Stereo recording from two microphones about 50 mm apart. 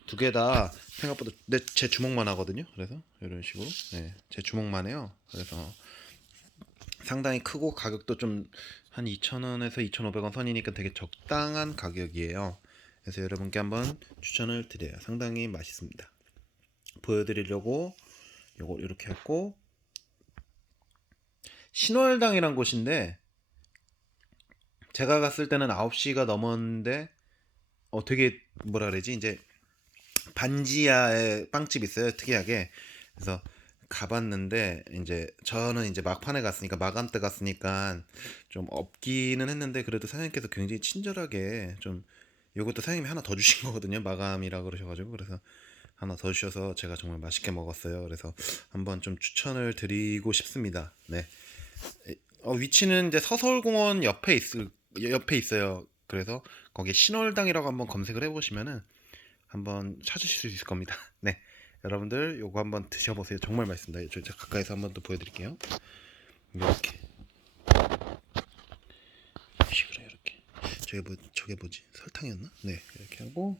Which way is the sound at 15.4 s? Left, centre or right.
Left.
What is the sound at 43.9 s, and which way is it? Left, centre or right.
Speech, left.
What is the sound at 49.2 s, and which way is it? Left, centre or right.
Speech, left.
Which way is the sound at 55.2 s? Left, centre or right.
Left.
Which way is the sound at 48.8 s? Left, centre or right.
Left.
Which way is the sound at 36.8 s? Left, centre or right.
Left.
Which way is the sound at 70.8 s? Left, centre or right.
Centre.